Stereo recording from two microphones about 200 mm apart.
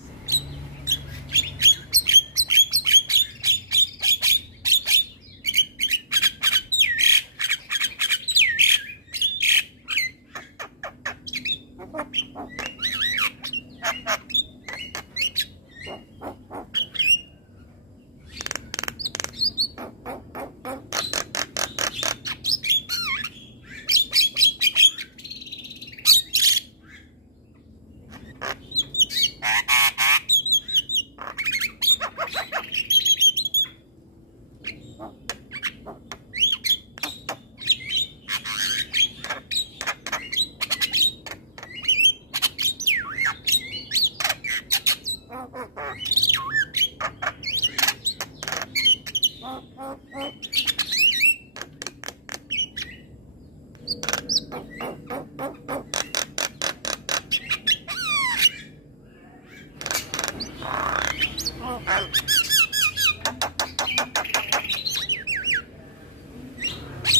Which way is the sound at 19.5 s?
15° right (ahead or behind).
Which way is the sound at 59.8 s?
20° right (ahead or behind).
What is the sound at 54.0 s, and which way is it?
Bird, 20° right (ahead or behind).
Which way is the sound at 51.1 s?
15° right (ahead or behind).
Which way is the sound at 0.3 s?
15° right (ahead or behind).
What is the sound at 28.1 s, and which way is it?
Goose, 15° right (ahead or behind).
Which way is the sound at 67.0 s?
15° right (ahead or behind).